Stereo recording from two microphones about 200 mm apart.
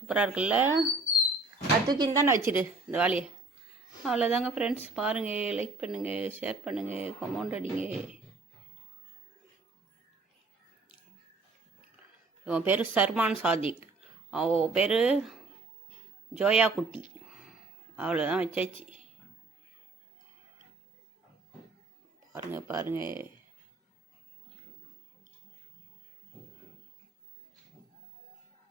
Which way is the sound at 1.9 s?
20° right (ahead or behind).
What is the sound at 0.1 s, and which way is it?
A woman's voice, 5° right (ahead or behind).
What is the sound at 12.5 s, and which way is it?
A woman's voice, 10° right (ahead or behind).